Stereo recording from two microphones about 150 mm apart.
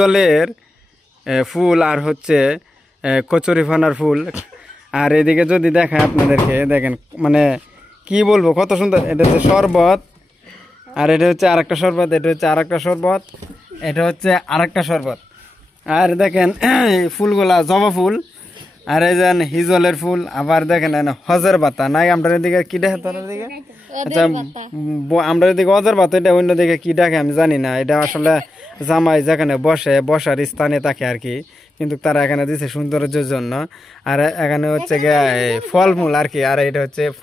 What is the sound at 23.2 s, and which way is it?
A woman's voice, 20° right (ahead or behind).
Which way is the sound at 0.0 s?
5° right (ahead or behind).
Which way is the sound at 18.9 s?
Centre (ahead or behind).